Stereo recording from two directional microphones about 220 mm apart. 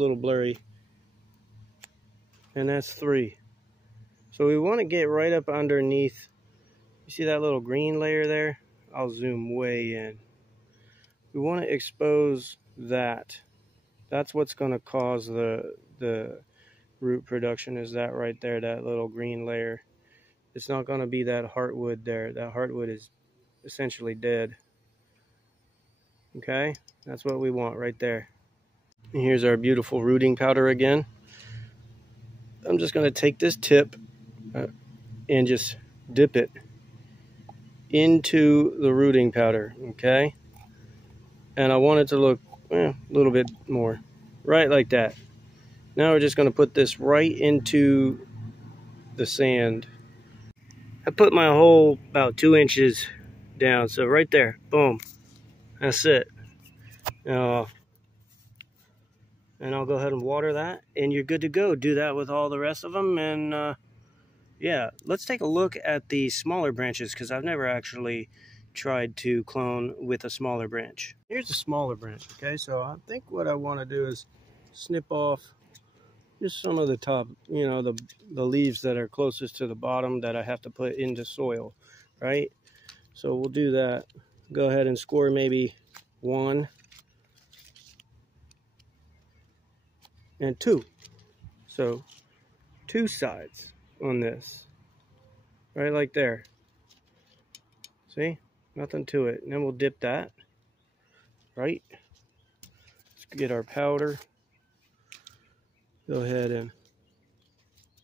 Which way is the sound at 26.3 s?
10° right (ahead or behind).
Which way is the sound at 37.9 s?
5° right (ahead or behind).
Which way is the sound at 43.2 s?
5° right (ahead or behind).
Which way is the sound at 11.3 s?
10° right (ahead or behind).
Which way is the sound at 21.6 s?
10° right (ahead or behind).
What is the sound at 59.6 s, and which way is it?
Speech, 5° right (ahead or behind).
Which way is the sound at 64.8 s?
5° right (ahead or behind).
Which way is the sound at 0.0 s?
25° right (ahead or behind).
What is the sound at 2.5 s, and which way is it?
Speech, 15° right (ahead or behind).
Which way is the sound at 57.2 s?
Centre (ahead or behind).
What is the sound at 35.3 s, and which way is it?
A man's voice, 5° right (ahead or behind).